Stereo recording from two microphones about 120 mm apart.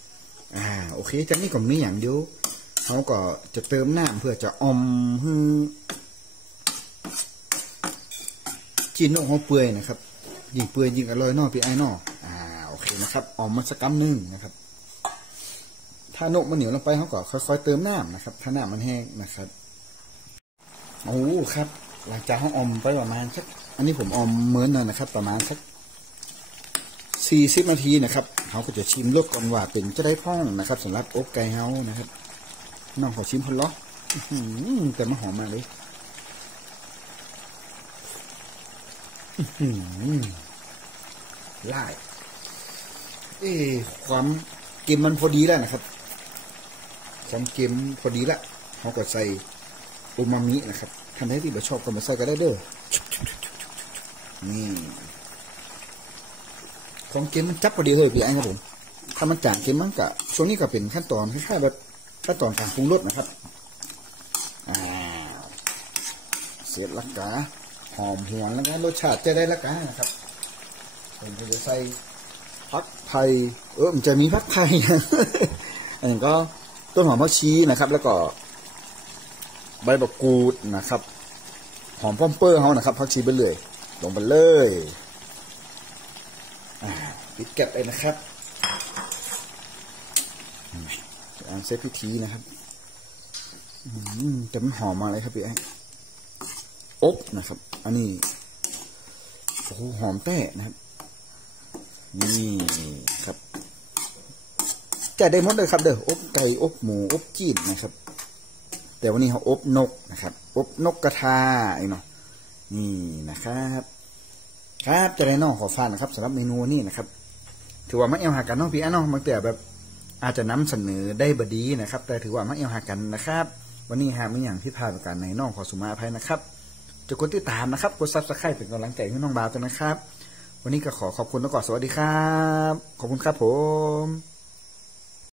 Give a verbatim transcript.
อ่าโอเคจากนี้ก็มีอย่างเดียวเขาก็จะเติมน้ำเพื่อจะอมให้จีนนกเขาเปื่อยนะครับยิ่งเปื่อยยิ่งอร่อยนอพี่ไอ้นออ่าโอเคนะครับอมมาสักกำนึงนะครับถ้านกมันเหนียวลงไปเขาก็ค่อยๆเติมน้ำนะครับถ้าน้ำมันแห้งนะครับโอ้ครับหลังจากเขาอมไปประมาณสักอันนี้ผมอมเหมือนนั่นนะครับประมาณสักสี่สิบนาทีนะครับเขาก็จะชิมรสก่อนว่าเป็นจะได้พ่องนะครับสำหรับอกไก่เฮานะครับน้องขอชิมคนล้อแต่มันหอมมากเลยไล่เอ้ความเค็มมันพอดีแล้วนะครับความเค็มพอดีละเขาก็ใส่โอมามินะครับท่านใดที่ไม่ชอบก็มาใส่ก็ได้เด้อนี่ของเค็มมันจับพอดีเลยพี่ไอ้ครับผมถ้ามันจางเค็มมันก็ช่วงนี้ก็เป็นขั้นตอนคล้ายๆแบบขั้นตอนการปรุงรสนะครับอ่าเสร็จละกะหอมหวนแล้วก็รสชาติจะได้ละกะนะครับผมจะใส่ผักไทยเออมันจะมีผักไทยอันนี้ก็ต้นหอมผักชีนะครับแล้วก็ใบบักกูดนะครับหอมป้อมเปอร์เขานะครับผักชีไปเลยลงไปเลยปิดแก๊สเลยนะครับอันเซตพิธีนะครับจะมันหอมมาเลยครับพี่ไอ้อบนะครับอันนี้โอ้โหหอมแต้นะครับนี่ครับจะได้หมดเลยครับเด้ออบไก่อบหมูอบจีนนะครับแต่วันนี้เขาอบนกนะครับอบนกกระทาไอ้เนาะนี่นะครับครับจะได้นอกขอฟังนะครับสำหรับเมนูนี้นะครับถือว่ามาเอลหากันน้องพี่ไอ้น้องบางแต่แบบอาจจะนำเสนอได้บดีนะครับแต่ถือว่ามาเอลหากันนะครับวันนี้หากมีอย่างที่พลาดประการในน้องขอสุมาอภัยนะครับจะกดติดตามนะครับกดซับสไครป์เป็นกำลังใจให้น้องบ่าวกันนะครับวันนี้ก็ขอขอบคุณแล้วก็สวัสดีครับขอบคุณครับผม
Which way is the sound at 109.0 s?
35° right (ahead or behind).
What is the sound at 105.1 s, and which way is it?
Stir, 20° right (ahead or behind).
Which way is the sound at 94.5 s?
30° right (ahead or behind).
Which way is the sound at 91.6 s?
35° right (ahead or behind).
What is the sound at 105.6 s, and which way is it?
Speech, 20° right (ahead or behind).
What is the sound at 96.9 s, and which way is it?
Speech, 40° right (ahead or behind).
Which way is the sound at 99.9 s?
40° right (ahead or behind).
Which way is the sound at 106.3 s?
35° right (ahead or behind).